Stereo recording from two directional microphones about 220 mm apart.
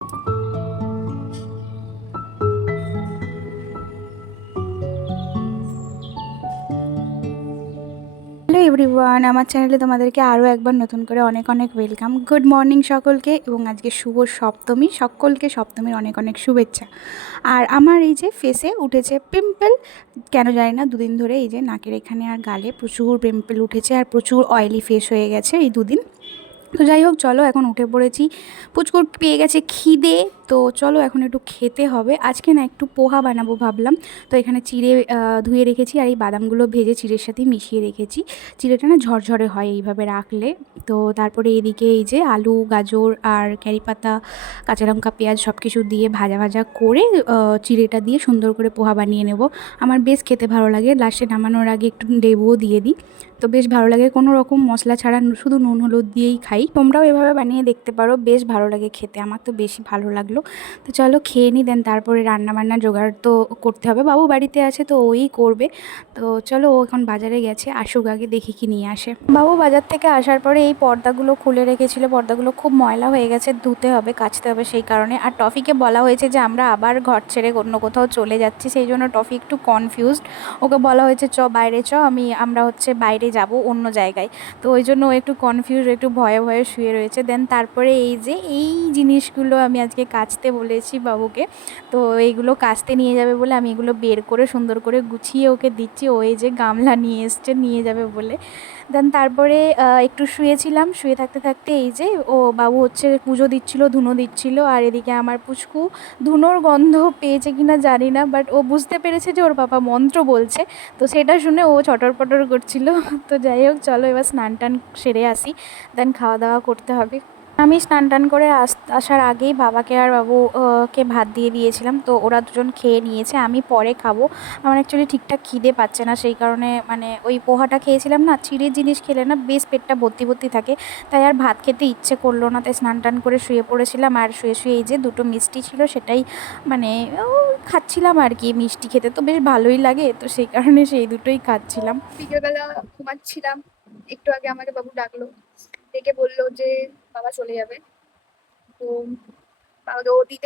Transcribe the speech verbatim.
Hello everyone, আমার চ্যানেলে তোমাদেরকে আরও একবার নতুন করে অনেক অনেক ওয়েলকাম। গুড মর্নিং সকলকে, এবং আজকে শুভ সপ্তমী। সকলকে সপ্তমীর অনেক অনেক শুভেচ্ছা। আর আমার এই যে ফেসে উঠেছে পিম্পল, কেন জানি না দুদিন ধরে এই যে নাকের এখানে আর গালে প্রচুর পিম্পল উঠেছে, আর প্রচুর অয়েলি ফেস হয়ে গেছে এই দুদিন। তো যাই হোক, চলো এখন উঠে পড়েছি, পুচকুর পেয়ে গেছে খিদে, তো চলো এখন একটু খেতে হবে। আজকে না একটু পোহা বানাবো ভাবলাম, তো এখানে চিড়ে ধুয়ে রেখেছি, আর এই বাদামগুলো ভেজে চিড়ের সাথে মিশিয়ে রেখেছি। চিড়েটা না ঝরঝরে হয় এইভাবে রাখলে। তো তারপরে এদিকে এই যে আলু, গাজর আর ক্যারি পাতা, কাঁচা লঙ্কা, পেঁয়াজ সব কিছু দিয়ে ভাজা ভাজা করে চিড়েটা দিয়ে সুন্দর করে পোহা বানিয়ে নেব। আমার বেশ খেতে ভালো লাগে, লাস্টে নামানোর আগে একটু লেবুও দিয়ে দিই, তো বেশ ভালো লাগে। কোনো রকম মশলা ছাড়া শুধু নুন হলুদ দিয়েই খাই। তোমরাও এভাবে বানিয়ে দেখতে পারো, বেশ ভালো লাগে খেতে। আমার তো বেশি ভালো লাগলো। তো চলো খেয়ে নিই, দেন তারপরে রান্নাবান্না জোগাড় তো করতে হবে। বাবু বাড়িতে আছে, তো ওই করবে। তো চলো, ও এখন বাজারে গেছে, আসুক আগে, দেখি কি নিয়ে আসে। বাবু বাজার থেকে আসার পরে এই পর্দাগুলো খুলে রেখেছিল, পর্দাগুলো খুব ময়লা হয়ে গেছে, ধুতে হবে, কাচতে হবে সেই কারণে। আর টফিকে বলা হয়েছে যে আমরা আবার ঘর ছেড়ে অন্য কোথাও চলে যাচ্ছি, সেই জন্য টফি একটু কনফিউজড। ওকে বলা হয়েছে চ বাইরে চ, আমি আমরা হচ্ছে বাইরে যাব অন্য জায়গায়, তো ওই জন্য ও একটু কনফিউজ, একটু ভয়ে ভয়ে শুয়ে রয়েছে। দেন তারপরে এই যে এই জিনিসগুলো আমি আজকে কাচতে বলেছি বাবুকে, তো এইগুলো কাচতে নিয়ে যাবে বলে আমি এগুলো বের করে সুন্দর করে গুছিয়ে ওকে দিচ্ছি। ও এই যে গামলা নিয়ে এসছে নিয়ে যাবে বলে। দেন তারপরে একটু শুয়েছিলাম, শুয়ে থাকতে থাকতে এই যে ও বাবু হচ্ছে পুজো দিচ্ছিল, ধুনো দিচ্ছিল, আর এদিকে আমার পুচকু ধুনোর গন্ধ পেয়েছে কিনা জানি না, বাট ও বুঝতে পেরেছে যে ওর বাবা মন্ত্র বলছে, তো সেটা শুনে ও চটর পটর করছিল। তো যাই হোক, চলো এবার স্নান টান সেরে আসি, দেন খাওয়া দাওয়া করতে হবে। আমি স্নান টান করে আস আসার আগেই বাবাকে আর বাবুকে ভাত দিয়ে দিয়েছিলাম, তো ওরা দুজন খেয়ে নিয়েছে, আমি পরে খাবো। আমার অ্যাকচুয়ালি ঠিকঠাক খিদে পাচ্ছে না, সেই কারণে মানে ওই পোহাটা খেয়েছিলাম না, চিড়ের জিনিস খেলে না বেশ পেটটা ভর্তি ভর্তি থাকে, তাই আর ভাত খেতে ইচ্ছে করলো না, তাই স্নান টান করে শুয়ে পড়েছিলাম। আর শুয়ে শুয়ে এই যে দুটো মিষ্টি ছিল, সেটাই মানে খাচ্ছিলাম আর কি। মিষ্টি খেতে তো বেশ ভালোই লাগে, তো সেই কারণে সেই দুটোই খাচ্ছিলাম। বিকেলবেলা ঘুমাচ্ছিলাম, একটু আগে আমাকে বাবু ডাকলো, ডেকে বললো যে বাবা চলে যাবে, তো বাবা ও দিতে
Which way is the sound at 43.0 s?
45° right (ahead or behind).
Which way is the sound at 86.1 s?
50° right (ahead or behind).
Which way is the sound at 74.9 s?
50° right (ahead or behind).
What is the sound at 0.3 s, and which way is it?
Music, centre (ahead or behind).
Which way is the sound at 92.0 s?
50° right (ahead or behind).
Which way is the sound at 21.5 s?
45° right (ahead or behind).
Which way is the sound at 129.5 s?
50° right (ahead or behind).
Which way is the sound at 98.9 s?
50° right (ahead or behind).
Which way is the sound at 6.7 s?
Centre (ahead or behind).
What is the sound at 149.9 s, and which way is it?
Speech, 10° right (ahead or behind).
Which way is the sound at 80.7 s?
50° right (ahead or behind).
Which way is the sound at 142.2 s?
5° right (ahead or behind).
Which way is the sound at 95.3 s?
50° right (ahead or behind).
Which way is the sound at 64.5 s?
45° right (ahead or behind).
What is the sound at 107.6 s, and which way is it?
Speech, 50° right (ahead or behind).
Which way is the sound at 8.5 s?
45° right (ahead or behind).